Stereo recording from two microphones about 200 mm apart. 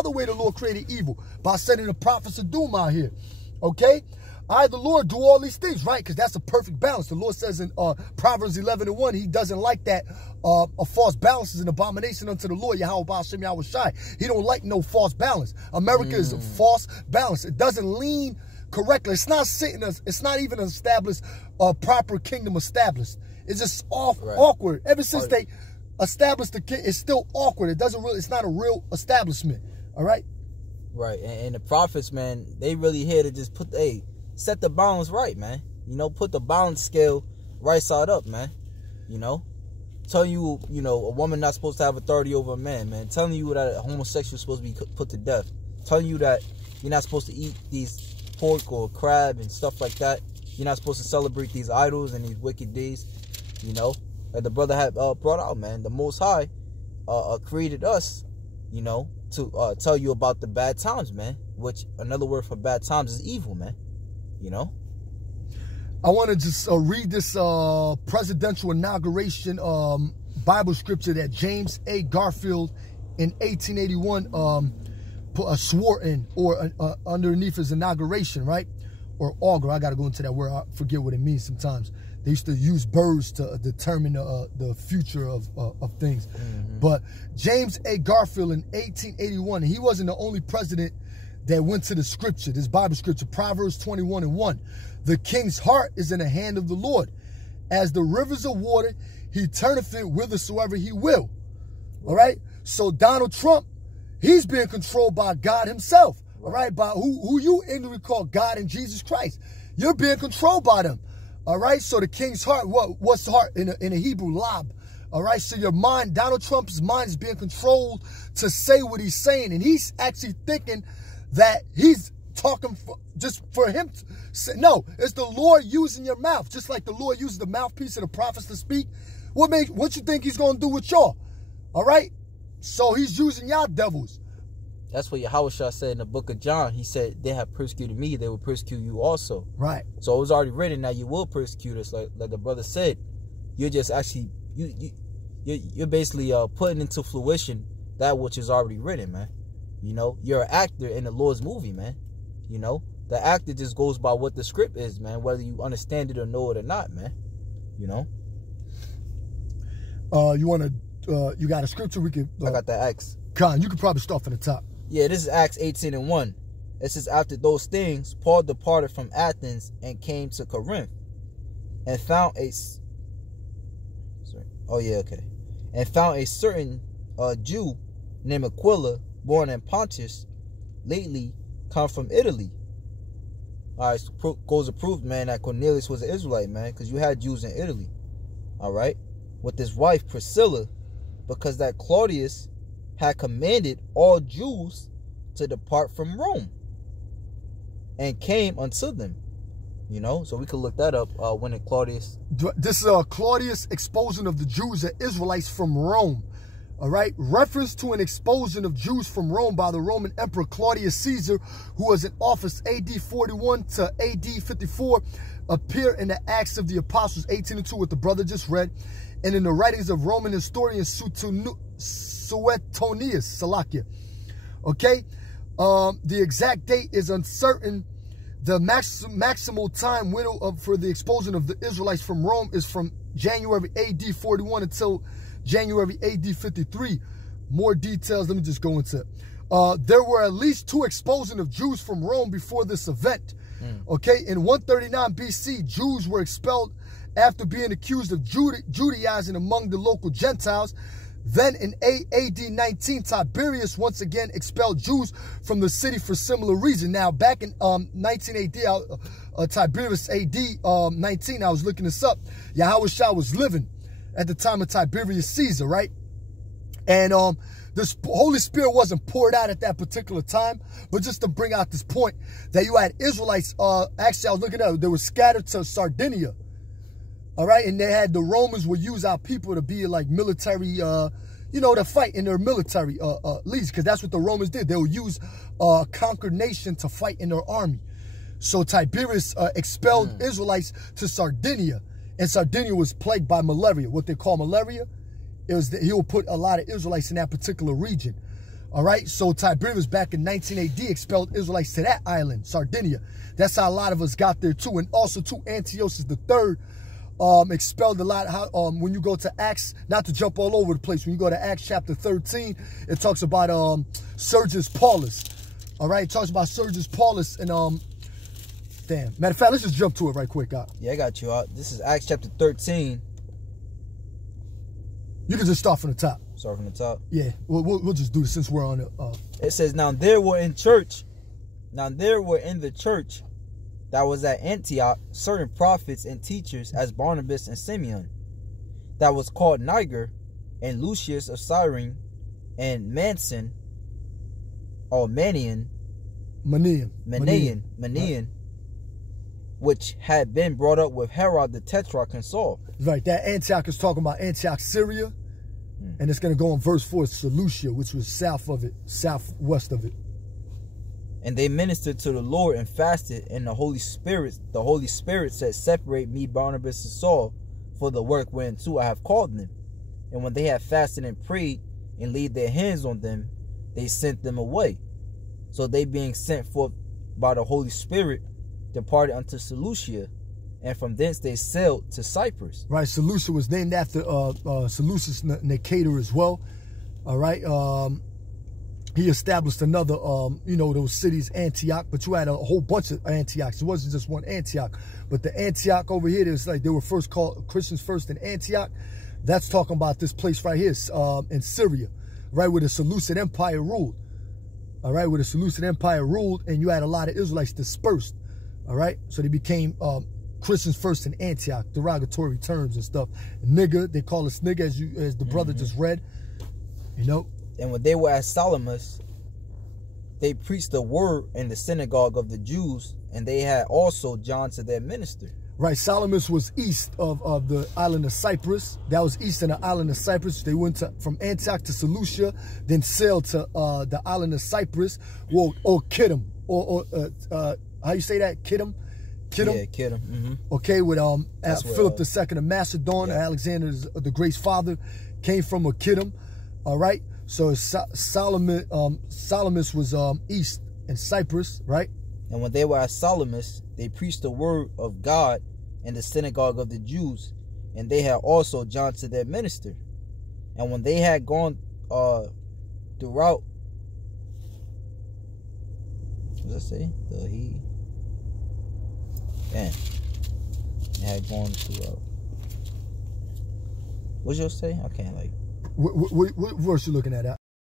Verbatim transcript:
the way the Lord created evil, by sending the prophets of doom out here. Okay? I, the Lord, do all these things, right? Because that's a perfect balance. The Lord says in uh, Proverbs eleven and one, he doesn't like that uh, a false balance is an abomination unto the Lord, Yahweh Ba'ashem Yahweh Shai. He don't like no false balance. America mm. is a false balance. It doesn't lean correctly. It's not sitting, it's not even an established, uh, proper kingdom established. It's just off, right. awkward. Ever since right. they established the kingdom, it's still awkward. It doesn't really, it's not a real establishment. All right? Right. And, and the prophets, man, they really here to just put, hey, set the balance right, man. You know, put the balance scale right side up, man. You know, telling you, you know, a woman not supposed to have authority over a man, man. Telling you that a homosexual is supposed to be put to death. Telling you that you're not supposed to eat these pork or crab and stuff like that. You're not supposed to celebrate these idols and these wicked deeds. You know, like the brother had uh, brought out, man. The Most High uh, uh, created us, you know, to uh, tell you about the bad times, man. Which another word for bad times is evil, man. You know, I want to just uh, read this uh, presidential inauguration um, Bible scripture that James A. Garfield in eighteen eighty-one um, put a swore in, or uh, uh, underneath his inauguration, right? Or augur. I got to go into that word. I forget what it means sometimes. They used to use birds to uh, determine uh, the future of uh, of things. Mm-hmm. But James A. Garfield in eighteen eighty-one, he wasn't the only president that went to the scripture, this Bible scripture, Proverbs twenty-one and one. The king's heart is in the hand of the Lord. As the rivers of water, he turneth it whithersoever he will. All right? So Donald Trump, he's being controlled by God himself. All right? By who, who you ignorantly call God and Jesus Christ. You're being controlled by them. All right? So the king's heart, what, what's the heart? In a, in a Hebrew, lab. All right, so your mind, Donald Trump's mind is being controlled to say what he's saying. And he's actually thinking that he's talking for, just for him to say. No, it's the Lord using your mouth, just like the Lord uses the mouthpiece of the prophets to speak. What make, what you think he's going to do with y'all? All right? So he's using y'all devils. That's what Yahushua said in the book of John. He said, they have persecuted me, they will persecute you also. Right. So it was already written that you will persecute us, like, like the brother said. You're just actually, you, you, you're, you're basically uh, putting into fruition that which is already written, man. You know, you're an actor in the Lord's movie, man. You know, the actor just goes by what the script is, man, whether you understand it or know it or not, man. You know? Uh, you want to, uh, you got a scripture we can... Uh, I got that Acts. Con, you could probably start from the top. Yeah, this is Acts eighteen and one. It says, after those things, Paul departed from Athens and came to Corinth and found a... Sorry. Oh, yeah, okay. And found a certain uh, Jew named Aquila, born in Pontus, lately come from Italy. All right, so goes to prove, man, that Cornelius was an Israelite, man, because you had Jews in Italy. All right, with his wife Priscilla, because that Claudius had commanded all Jews to depart from Rome, and came unto them. You know, so we could look that up. Uh, when it Claudius. This is uh, Claudius' expulsion of the Jews and Israelites from Rome. All right, reference to an expulsion of Jews from Rome by the Roman Emperor Claudius Caesar, who was in office A D forty-one to A D fifty-four, appear in the Acts of the Apostles eighteen and two, what the brother just read, and in the writings of Roman historian Suetonius, Salakia. Okay, um, the exact date is uncertain. The max, maximal time window of, for the expulsion of the Israelites from Rome is from January A D forty-one until January A D fifty-three. More details, let me just go into it. Uh, there were at least two expulsions of Jews from Rome before this event. Mm. Okay, in one thirty-nine B C, Jews were expelled after being accused of Jude Judaizing among the local Gentiles. Then in A D nineteen, Tiberius once again expelled Jews from the city for similar reason. Now, back in um, nineteen A D, uh, uh, Tiberius A D um, nineteen, I was looking this up. Yahushua was living at the time of Tiberius Caesar, right? And um, the Holy Spirit wasn't poured out at that particular time. But just to bring out this point, that you had Israelites, uh, actually I was looking at, they were scattered to Sardinia. All right, and they had the Romans would use our people to be like military, uh, you know, to fight in their military uh, uh, leads, because that's what the Romans did. They would use a uh, conquered nation to fight in their army. So Tiberius uh, expelled mm. Israelites to Sardinia, and Sardinia was plagued by malaria, what they call malaria. It was that he will put a lot of Israelites in that particular region. All right, so Tiberius back in nineteen A D expelled Israelites to that island, Sardinia. That's how a lot of us got there too, and also too Antiochus the third. Um, expelled a lot. How, um, when you go to Acts, not to jump all over the place, when you go to Acts chapter thirteen, it talks about um, Sergius Paulus. All right, it talks about Sergius Paulus and um, damn. Matter of fact, let's just jump to it right quick. Uh. Yeah, I got you. Uh, this is Acts chapter thirteen. You can just start from the top. Start from the top. Yeah, we'll we'll, we'll just do it since we're on it. Uh, it says, now there were in church, now there were in the church that was at Antioch certain prophets and teachers, as Barnabas and Simeon, that was called Niger, and Lucius of Cyrene, and Manson, or Manian, Manian, Manian, Manian, right. which had been brought up with Herod the Tetrarch and Saul. Right, that Antioch is talking about Antioch, Syria, hmm. and it's going to go in verse four, Seleucia, which was south of it, southwest of it. And they ministered to the Lord and fasted, and the Holy Spirit, the Holy Spirit said, separate me, Barnabas and Saul, for the work whereunto I have called them. And when they had fasted and prayed, and laid their hands on them, they sent them away. So they, being sent forth by the Holy Spirit, departed unto Seleucia, and from thence they sailed to Cyprus. Right, Seleucia was named after uh, uh, Seleucus Nicator as well. All right, um... he established another, um, you know, those cities, Antioch, but you had a whole bunch of Antiochs. It wasn't just one Antioch, but the Antioch over here, it was like they were first called Christians first in Antioch. That's talking about this place right here um, in Syria, right, where the Seleucid Empire ruled. All right, where the Seleucid Empire ruled, and you had a lot of Israelites dispersed. All right, so they became um, Christians first in Antioch, derogatory terms and stuff. Nigger, they call us nigger, as you, as the brother mm-hmm. just read, you know. And when they were at Salamis, they preached the word in the synagogue of the Jews, and they had also John to their minister. Right, Salamis was east of, of the island of Cyprus. That was east of the island of Cyprus. They went to, from Antioch to Seleucia, then sailed to uh, the island of Cyprus, or, or Kittim, or, or uh, uh, how you say that, Kittim? Kittim? Yeah, Kittim. Mm-hmm. Okay, with um, uh, Philip the Second of Macedon, yeah. Alexander the Great's father, came from a Kittim, all right? So Salamis, um, Salamis was um, east in Cyprus, right? And when they were at Salamis, they preached the word of God in the synagogue of the Jews, and they had also John to their minister. And when they had gone uh, throughout, what does it say? The he, man, they had gone throughout. What's yours say? I can't like. What, what, what verse you looking at?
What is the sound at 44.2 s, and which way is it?
Speech, 55° left (ahead or behind).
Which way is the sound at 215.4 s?
15° right (ahead or behind).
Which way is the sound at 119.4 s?
15° right (ahead or behind).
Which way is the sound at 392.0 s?
10° right (ahead or behind).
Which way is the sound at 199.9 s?
30° left (ahead or behind).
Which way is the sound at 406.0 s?
10° right (ahead or behind).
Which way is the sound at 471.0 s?
25° left (ahead or behind).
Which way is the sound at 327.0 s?
20° right (ahead or behind).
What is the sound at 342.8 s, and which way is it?
Speech, 55° left (ahead or behind).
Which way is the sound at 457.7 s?
30° left (ahead or behind).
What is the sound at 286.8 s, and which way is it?
Speech, 20° right (ahead or behind).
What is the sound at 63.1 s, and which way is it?
Speech, 50° left (ahead or behind).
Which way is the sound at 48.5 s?
30° left (ahead or behind).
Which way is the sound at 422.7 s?
55° left (ahead or behind).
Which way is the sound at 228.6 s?
15° right (ahead or behind).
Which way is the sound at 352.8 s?
10° right (ahead or behind).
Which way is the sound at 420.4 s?
55° left (ahead or behind).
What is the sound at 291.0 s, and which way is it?
Speech, 20° right (ahead or behind).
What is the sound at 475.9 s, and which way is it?
Speech, 15° right (ahead or behind).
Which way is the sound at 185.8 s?
50° left (ahead or behind).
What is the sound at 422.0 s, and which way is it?
Speech, 35° left (ahead or behind).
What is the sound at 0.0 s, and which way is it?
Speech, 15° right (ahead or behind).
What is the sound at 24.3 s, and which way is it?
Speech, 10° right (ahead or behind).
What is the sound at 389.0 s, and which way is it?
Speech, 15° right (ahead or behind).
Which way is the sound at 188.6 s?
30° left (ahead or behind).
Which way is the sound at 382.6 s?
15° right (ahead or behind).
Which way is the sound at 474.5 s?
30° left (ahead or behind).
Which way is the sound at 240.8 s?
20° right (ahead or behind).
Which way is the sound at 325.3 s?
15° right (ahead or behind).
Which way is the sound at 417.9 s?
55° left (ahead or behind).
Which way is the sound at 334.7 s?
60° left (ahead or behind).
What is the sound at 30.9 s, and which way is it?
Speech, 25° left (ahead or behind).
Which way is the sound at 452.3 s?
30° left (ahead or behind).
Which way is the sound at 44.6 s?
30° left (ahead or behind).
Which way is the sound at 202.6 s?
15° right (ahead or behind).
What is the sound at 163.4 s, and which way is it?
Speech, 20° right (ahead or behind).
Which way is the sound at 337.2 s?
60° left (ahead or behind).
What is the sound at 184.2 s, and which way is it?
Speech, 30° left (ahead or behind).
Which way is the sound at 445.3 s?
10° right (ahead or behind).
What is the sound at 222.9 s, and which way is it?
Speech, 20° right (ahead or behind).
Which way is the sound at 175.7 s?
25° left (ahead or behind).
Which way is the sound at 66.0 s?
15° right (ahead or behind).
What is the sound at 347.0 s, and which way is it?
Speech, 35° left (ahead or behind).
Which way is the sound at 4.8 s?
25° right (ahead or behind).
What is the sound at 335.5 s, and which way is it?
Speech, 35° left (ahead or behind).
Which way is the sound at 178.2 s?
25° left (ahead or behind).